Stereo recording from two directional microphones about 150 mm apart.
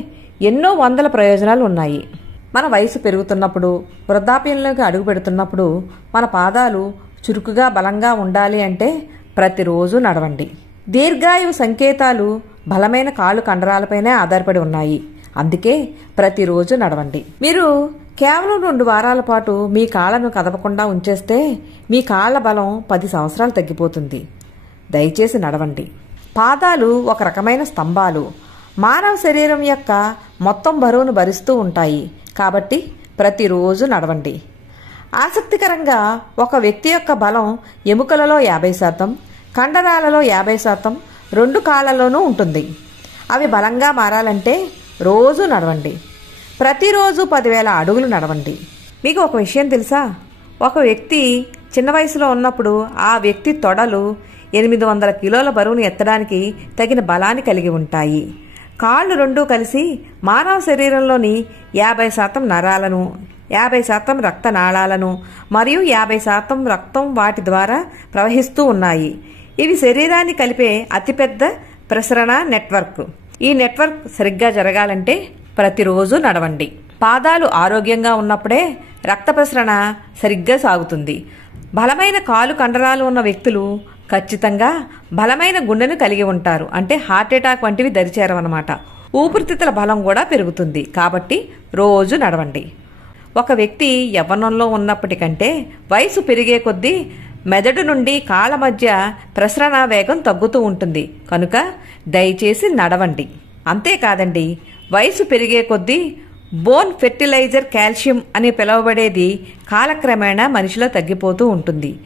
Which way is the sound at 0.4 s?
15° left (ahead or behind).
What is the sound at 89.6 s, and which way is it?
A woman's voice, 5° left (ahead or behind).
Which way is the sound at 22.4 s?
25° left (ahead or behind).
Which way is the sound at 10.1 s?
25° left (ahead or behind).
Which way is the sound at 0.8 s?
Centre (ahead or behind).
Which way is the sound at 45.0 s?
20° left (ahead or behind).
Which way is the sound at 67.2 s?
20° left (ahead or behind).